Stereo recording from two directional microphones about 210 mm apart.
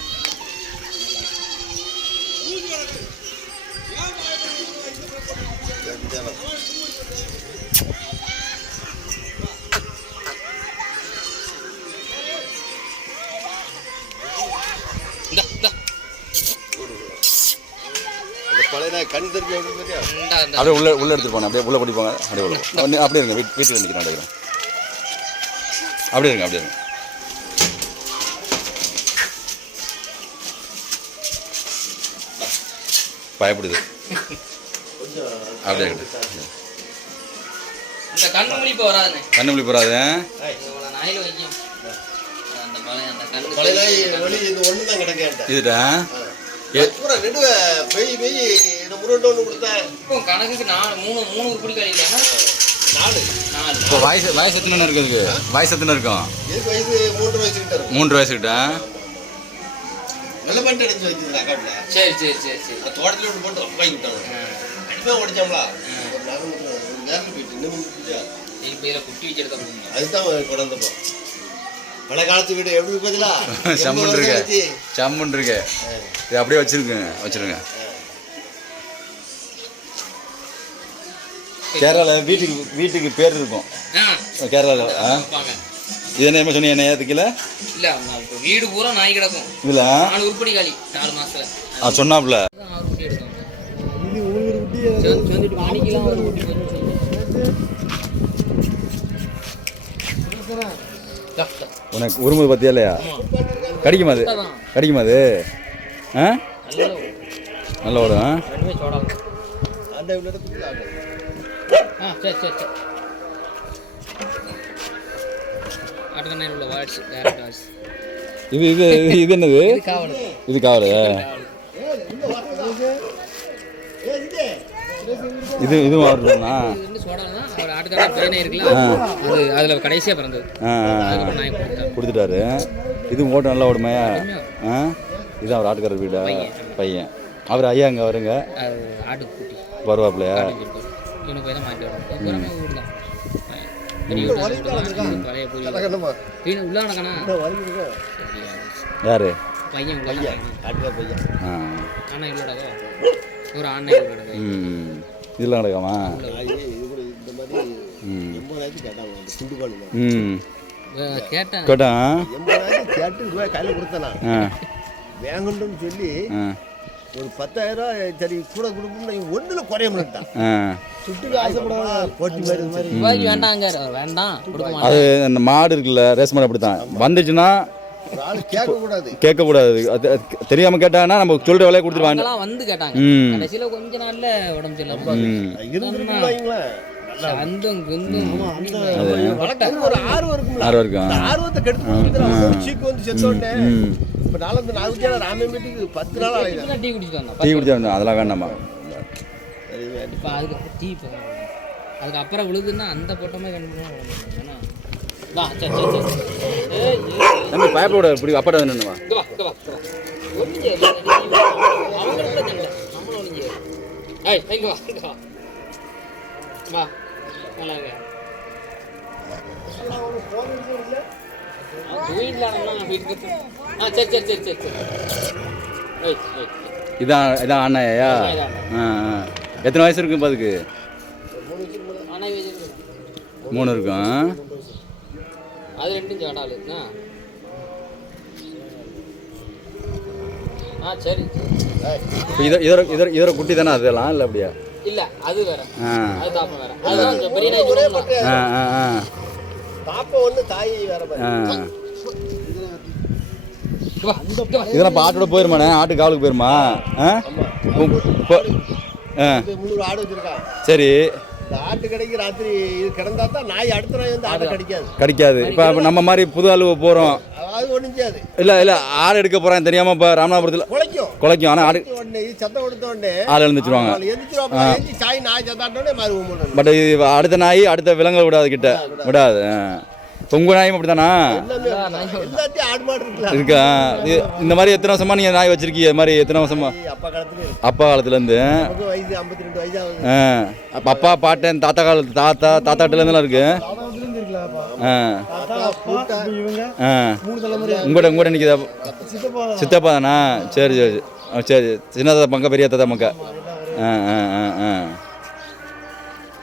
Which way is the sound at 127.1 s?
45° left (ahead or behind).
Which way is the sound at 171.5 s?
30° right (ahead or behind).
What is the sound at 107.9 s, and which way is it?
A man's voice, centre (ahead or behind).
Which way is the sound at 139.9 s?
Centre (ahead or behind).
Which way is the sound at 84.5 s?
25° left (ahead or behind).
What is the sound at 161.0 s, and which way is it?
Speech, 50° left (ahead or behind).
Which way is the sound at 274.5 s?
10° left (ahead or behind).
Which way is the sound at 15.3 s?
35° right (ahead or behind).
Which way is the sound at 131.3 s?
50° left (ahead or behind).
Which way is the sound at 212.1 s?
35° left (ahead or behind).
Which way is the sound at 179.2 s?
10° left (ahead or behind).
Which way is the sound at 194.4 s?
10° left (ahead or behind).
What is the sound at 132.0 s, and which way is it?
Speech, 5° right (ahead or behind).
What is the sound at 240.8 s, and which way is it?
Speech, 25° left (ahead or behind).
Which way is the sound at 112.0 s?
45° left (ahead or behind).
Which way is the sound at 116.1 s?
55° left (ahead or behind).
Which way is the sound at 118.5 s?
25° right (ahead or behind).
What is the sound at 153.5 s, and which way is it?
Speech, 50° left (ahead or behind).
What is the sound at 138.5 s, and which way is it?
A man's voice, 50° left (ahead or behind).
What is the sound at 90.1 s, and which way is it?
A man's voice, 50° left (ahead or behind).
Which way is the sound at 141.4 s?
50° left (ahead or behind).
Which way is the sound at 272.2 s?
10° right (ahead or behind).